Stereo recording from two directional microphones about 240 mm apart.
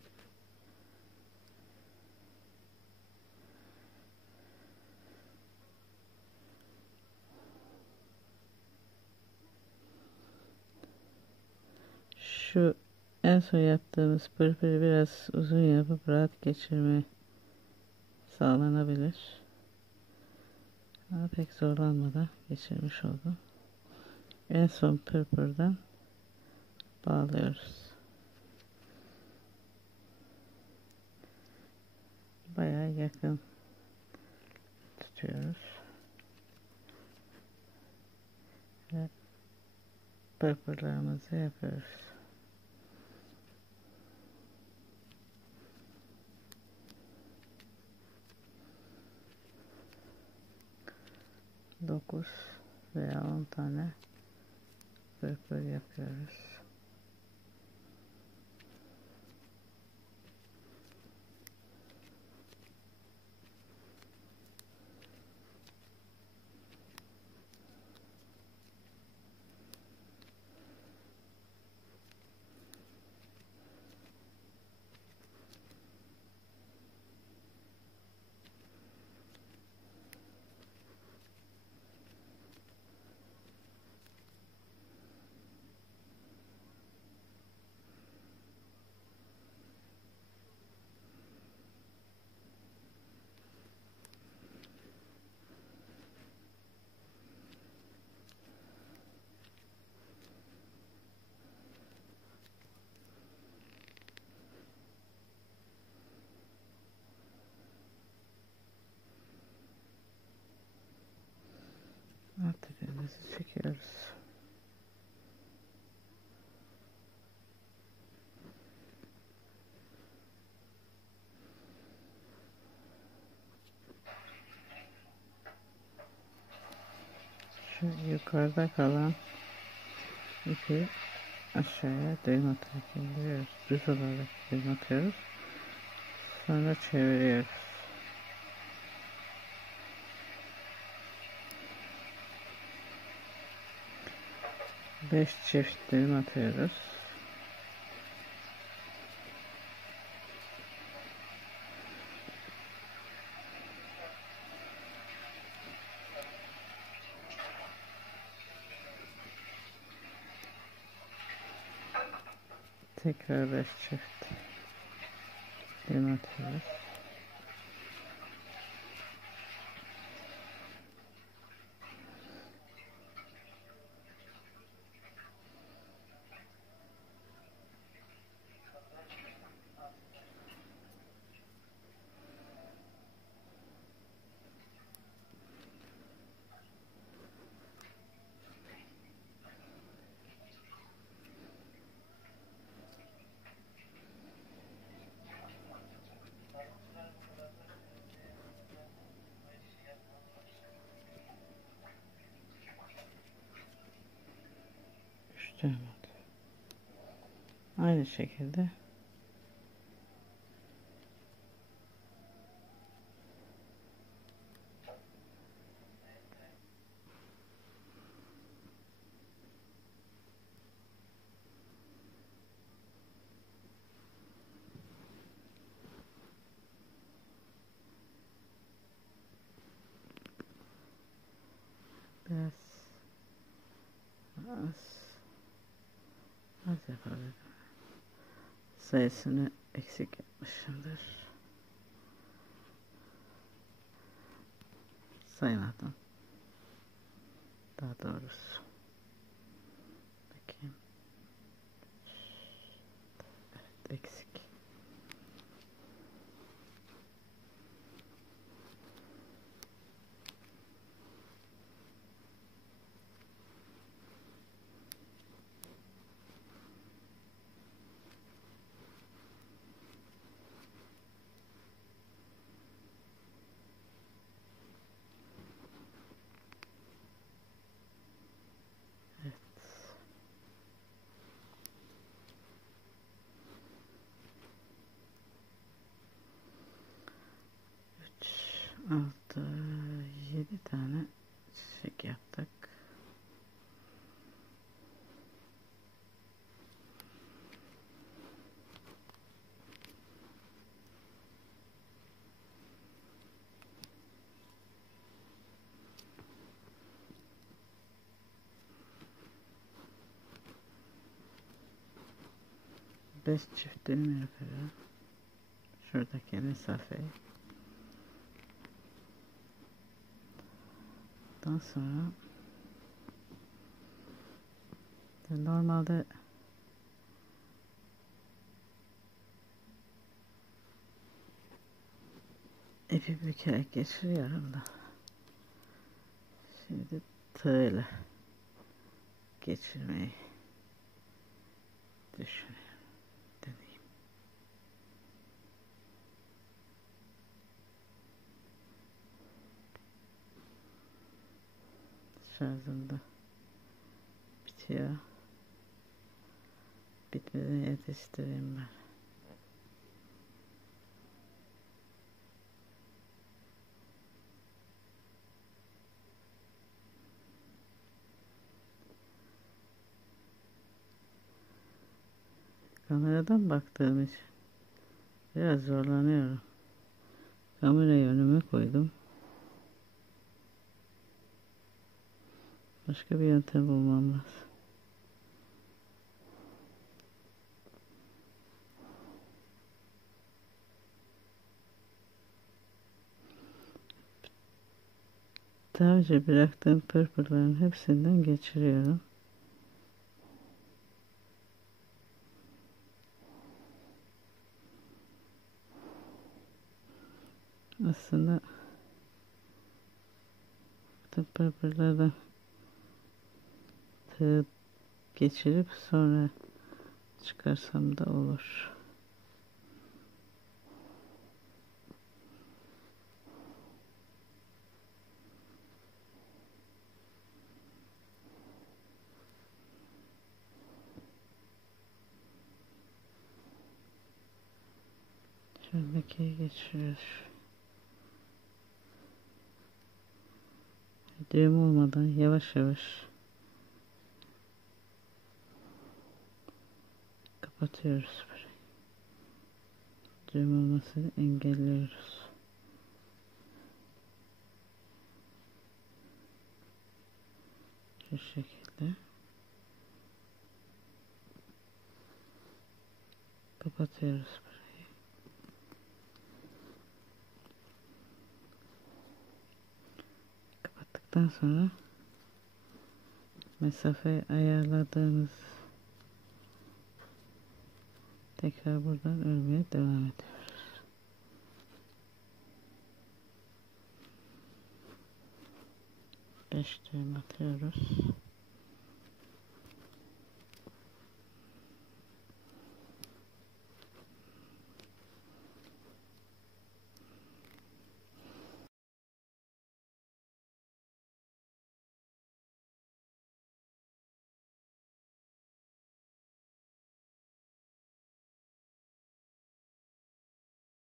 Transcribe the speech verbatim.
Şu en son yaptığımız pırpırı biraz uzun yapıp rahat geçirme sağlanabilir. Ama pek zorlanmadan geçirmiş oldum. En son pırpırdan bağlıyoruz. Bayağı yakın tutuyoruz. Ve pırpırlarımızı yapıyoruz. dokuz veya on tane pırpır yapıyoruz. Artık elimizi çekiyoruz. Şu yukarıda kalan ipi aşağıya düğüm atarak indiriyoruz. Düz olarak düğüm atıyoruz. Sonra çeviriyoruz. beş çift düğüm atıyoruz. Tekrar beş çift düğüm atıyoruz. Aynı şekilde biraz az az yapabilirim. Sayısını eksik yapmışımdır. Saymadım. Daha doğrusu. Bakayım. Evet, eksik. altı yedi tane çiçek yaptık. beş çift ilmeği yapıyorum. Şuradaki mesafeyi. Daha sonra normalde ipi bükerek geçiriyorum da şimdi tığla geçirmeyi düşünüyorum. Deneyim. Şarjım da bitiyor. Bitmeden yetiştireyim ben. Kameradan baktığım için biraz zorlanıyorum. Kamerayı önüme koydum. Başka bir yöntem bulmam lazım. Daha önce bıraktığım pırpırların hepsinden geçiriyorum. Aslında bu pırpırlardan tığ geçirip sonra çıkarsam da olur. Şuradaki geçiriyor. Düğüm olmadan yavaş yavaş kapatıyoruz burayı. Düğüm olmasını engelliyoruz. Şu şekilde kapatıyoruz burayı. Kapattıktan sonra mesafe ayarladığımız tekrar buradan örmeye devam ediyoruz. beş düğüm atıyoruz.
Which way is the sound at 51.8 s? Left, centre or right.
Centre.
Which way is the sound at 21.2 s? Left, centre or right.
Right.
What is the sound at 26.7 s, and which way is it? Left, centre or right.
Speech, right.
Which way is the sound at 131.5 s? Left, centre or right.
Centre.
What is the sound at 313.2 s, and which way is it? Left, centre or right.
Speech, centre.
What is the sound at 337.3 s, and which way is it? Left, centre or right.
Speech, centre.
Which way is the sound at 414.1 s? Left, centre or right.
Right.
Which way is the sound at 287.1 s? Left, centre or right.
Centre.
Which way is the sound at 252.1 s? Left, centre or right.
Centre.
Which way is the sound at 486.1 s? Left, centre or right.
Right.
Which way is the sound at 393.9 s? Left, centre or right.
Right.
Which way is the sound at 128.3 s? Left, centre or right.
Centre.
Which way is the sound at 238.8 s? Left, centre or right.
Centre.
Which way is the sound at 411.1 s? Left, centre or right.
Right.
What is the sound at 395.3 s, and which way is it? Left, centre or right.
Speech, right.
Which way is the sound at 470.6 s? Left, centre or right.
Right.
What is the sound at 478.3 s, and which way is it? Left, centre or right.
Speech, right.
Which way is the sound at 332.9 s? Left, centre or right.
Centre.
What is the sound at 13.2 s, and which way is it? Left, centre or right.
Speech, right.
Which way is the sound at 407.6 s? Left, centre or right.
Right.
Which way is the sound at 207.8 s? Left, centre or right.
Centre.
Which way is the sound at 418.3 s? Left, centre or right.
Right.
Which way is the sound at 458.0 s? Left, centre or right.
Right.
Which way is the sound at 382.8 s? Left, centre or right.
Right.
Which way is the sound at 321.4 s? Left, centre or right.
Centre.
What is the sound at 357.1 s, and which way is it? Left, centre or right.
Speech, centre.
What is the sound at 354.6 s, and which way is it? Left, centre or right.
Speech, centre.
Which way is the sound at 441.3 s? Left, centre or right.
Right.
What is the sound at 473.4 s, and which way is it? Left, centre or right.
Speech, right.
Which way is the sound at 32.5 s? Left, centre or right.
Centre.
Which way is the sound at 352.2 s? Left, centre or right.
Centre.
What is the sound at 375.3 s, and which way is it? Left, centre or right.
Speech, centre.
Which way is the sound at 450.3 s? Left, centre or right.
Right.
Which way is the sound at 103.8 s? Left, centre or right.
Centre.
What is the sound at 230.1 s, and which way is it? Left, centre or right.
Purr, centre.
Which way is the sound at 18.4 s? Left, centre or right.
Right.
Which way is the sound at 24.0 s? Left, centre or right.
Right.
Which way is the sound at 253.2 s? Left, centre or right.
Centre.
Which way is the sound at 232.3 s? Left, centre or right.
Centre.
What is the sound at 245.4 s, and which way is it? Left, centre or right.
Speech, centre.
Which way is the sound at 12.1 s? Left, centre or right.
Right.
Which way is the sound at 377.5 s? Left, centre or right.
Right.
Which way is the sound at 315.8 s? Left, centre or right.
Centre.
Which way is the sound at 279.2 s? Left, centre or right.
Centre.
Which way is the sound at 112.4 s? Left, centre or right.
Centre.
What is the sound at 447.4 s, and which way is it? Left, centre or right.
Speech, right.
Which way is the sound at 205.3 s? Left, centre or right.
Centre.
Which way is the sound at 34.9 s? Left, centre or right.
Centre.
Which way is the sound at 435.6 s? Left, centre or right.
Right.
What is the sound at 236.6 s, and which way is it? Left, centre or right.
Speech, centre.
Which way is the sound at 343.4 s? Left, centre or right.
Centre.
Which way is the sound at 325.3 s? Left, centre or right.
Centre.